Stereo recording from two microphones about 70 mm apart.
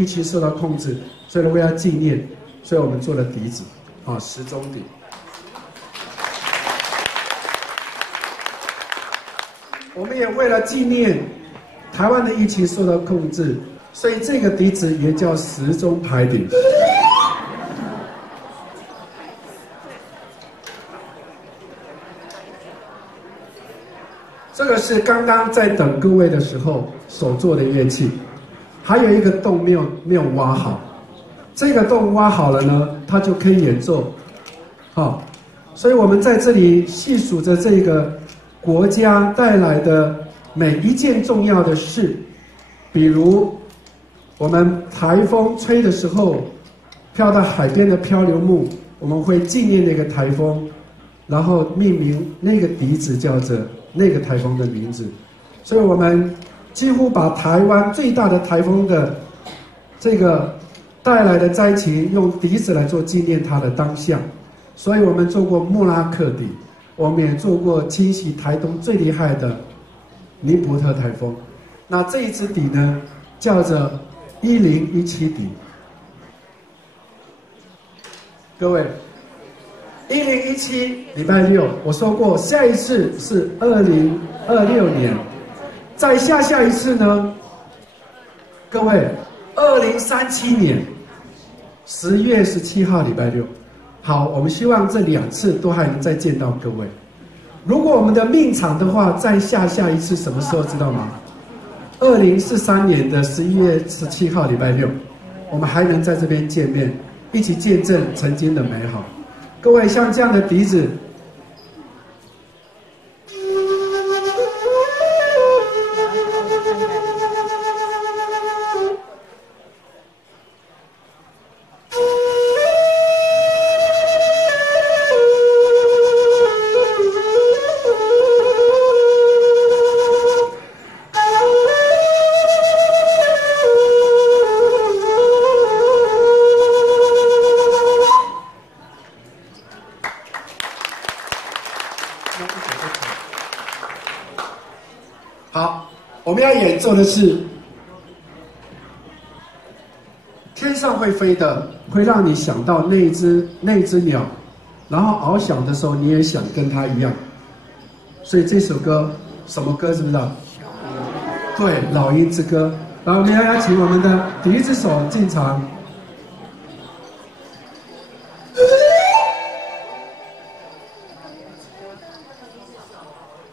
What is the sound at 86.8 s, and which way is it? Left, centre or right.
Speech, left.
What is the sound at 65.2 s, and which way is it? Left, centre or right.
A man's voice, left.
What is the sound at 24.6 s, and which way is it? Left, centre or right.
A man's voice, left.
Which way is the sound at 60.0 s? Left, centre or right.
Left.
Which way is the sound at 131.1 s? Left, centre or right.
Left.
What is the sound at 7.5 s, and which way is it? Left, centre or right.
Applause, left.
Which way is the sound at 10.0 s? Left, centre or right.
Left.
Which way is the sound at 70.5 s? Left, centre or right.
Left.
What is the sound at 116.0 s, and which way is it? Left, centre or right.
Flute, right.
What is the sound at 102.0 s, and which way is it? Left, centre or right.
Speech, left.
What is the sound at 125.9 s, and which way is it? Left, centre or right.
Wind instrument, left.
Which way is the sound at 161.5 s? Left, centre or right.
Left.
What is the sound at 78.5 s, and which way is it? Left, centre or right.
Speech, left.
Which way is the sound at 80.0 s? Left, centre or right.
Left.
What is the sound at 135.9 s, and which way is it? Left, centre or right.
Wind instrument, left.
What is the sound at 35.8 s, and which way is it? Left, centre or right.
A man's voice, left.